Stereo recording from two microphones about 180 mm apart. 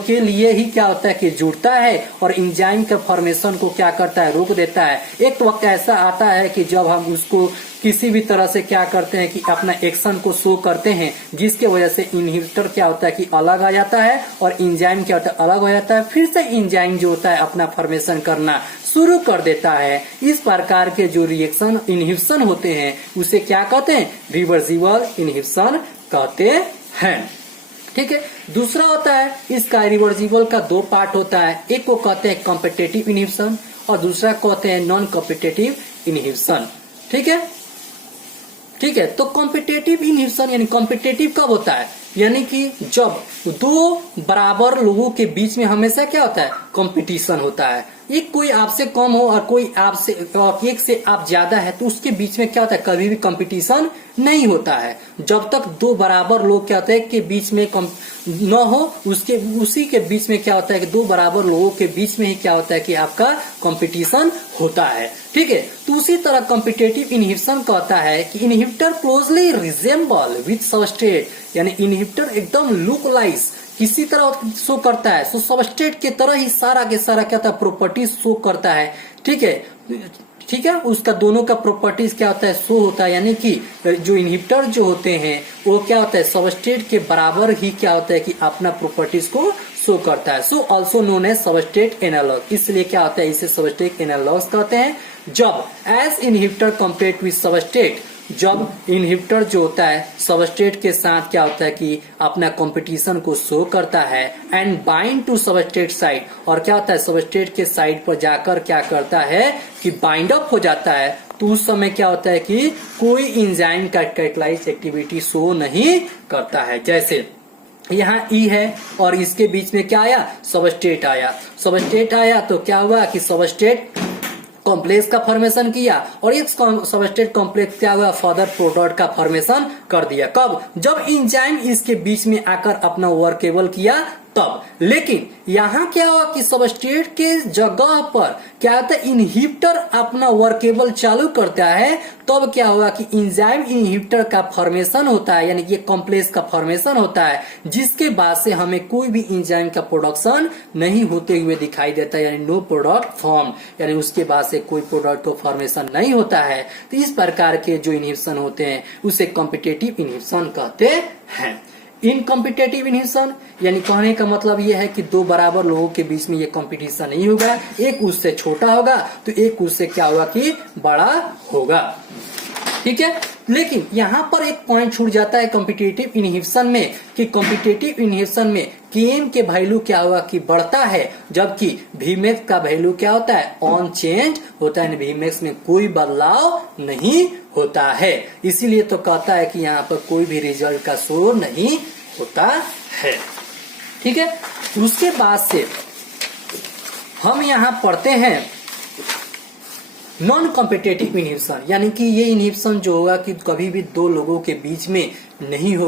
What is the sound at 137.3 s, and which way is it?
A woman's voice, 60° right (ahead or behind).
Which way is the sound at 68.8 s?
60° right (ahead or behind).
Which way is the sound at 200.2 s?
60° right (ahead or behind).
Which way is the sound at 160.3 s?
55° right (ahead or behind).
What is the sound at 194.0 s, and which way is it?
A woman's voice, 50° right (ahead or behind).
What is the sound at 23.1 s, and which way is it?
A woman's voice, 55° right (ahead or behind).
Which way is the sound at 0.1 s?
65° right (ahead or behind).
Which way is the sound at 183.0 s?
55° right (ahead or behind).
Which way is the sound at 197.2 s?
60° right (ahead or behind).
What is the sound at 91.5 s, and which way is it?
Speech, 65° right (ahead or behind).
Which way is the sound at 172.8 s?
55° right (ahead or behind).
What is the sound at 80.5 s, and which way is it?
Speech, 60° right (ahead or behind).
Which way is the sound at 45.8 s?
60° right (ahead or behind).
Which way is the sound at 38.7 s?
60° right (ahead or behind).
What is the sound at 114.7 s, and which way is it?
Speech, 60° right (ahead or behind).